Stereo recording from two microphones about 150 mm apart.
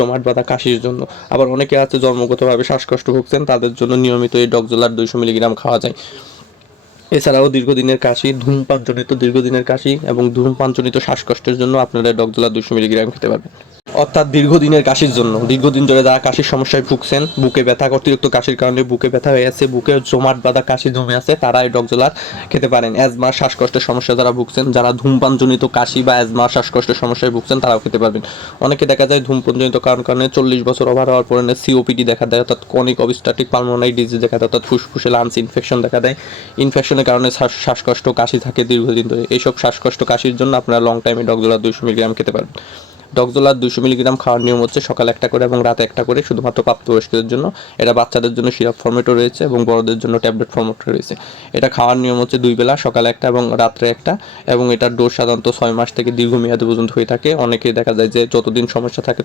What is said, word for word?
জমাট বাঁধা কাশির জন্য। আবার অনেকে আছে জন্মগতভাবে শ্বাসকষ্ট ভুগছেন, তাদের জন্য নিয়মিত এই ডগজলার দুইশো মিলিগ্রাম খাওয়া যায়। এছাড়াও দীর্ঘদিনের কাশি, ধূমপানজনিত দীর্ঘদিনের কাশি এবং ধূমপানজনিত শ্বাসকষ্টের জন্য আপনারা ডগজলার দুইশো মিলিগ্রাম খেতে পারবেন। অর্থাৎ দীর্ঘদিনের কাশির জন্য, দীর্ঘদিন ধরে যারা কাশির সমস্যায় ভুগছেন, বুকে ব্যথা, অতিরিক্ত কাশির কারণে বুকে ব্যথা হয়ে আছে, বুকে জমাট বাঁধা কাশি জমে আছে, তারা এই ডগজলার খেতে পারেন। অ্যাজমা, শ্বাসকষ্টের সমস্যা যারা ভুগছেন, যারা ধূমপানজনিত কাশি বা অ্যাজমা, শ্বাসকষ্টের সমস্যায় ভুগছেন, তারাও খেতে পারবেন। অনেকে দেখা যায় ধূমপানজনিত কারণ কারণে চল্লিশ বছর ওভার হওয়ার পরে সিওপিডি দেখা দেয়, অর্থাৎ ক্রনিক অবস্ট্রাকটিভ পালমোনারি ডিজিজ দেখা দেয়, অর্থাৎ ফুসফুসে লাংস ইনফেকশন দেখা দেয়। ইনফেকশনের কারণে শ্বাসকষ্ট, কাশি থাকে দীর্ঘদিন ধরে। এইসব শ্বাসকষ্ট, কাশির জন্য আপনারা লং টাইমে ডগজলার দুইশো মিলিগ্রাম খেতে পারবেন। ডগজলার দুইশো মিলিগ্রাম খাওয়ার নিয়ম হচ্ছে সকালে একটা করে এবং রাতে একটা করে, শুধুমাত্র প্রাপ্তবয়স্কদের জন্য। এটা বাচ্চাদের জন্য সিরাপ ফর্মেটও রয়েছে এবং বড়দের জন্য ট্যাবলেট ফর্মেটও রয়েছে। এটা খাওয়ার নিয়ম হচ্ছে দুই বেলা, সকালে একটা এবং রাত্রে একটা, এবং এটার ডোজ সাধারণত ছয় মাস থেকে দীর্ঘমেয়াদী পর্যন্ত হয়ে থাকে। অনেকে দেখা যায় যে যতদিন সমস্যা থাকে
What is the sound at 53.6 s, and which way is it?
Speech, 40° left (ahead or behind).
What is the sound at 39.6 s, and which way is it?
Speech, 40° left (ahead or behind).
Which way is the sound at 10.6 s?
45° left (ahead or behind).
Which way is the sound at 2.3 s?
55° left (ahead or behind).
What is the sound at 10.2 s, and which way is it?
Speech, 30° left (ahead or behind).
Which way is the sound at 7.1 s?
55° left (ahead or behind).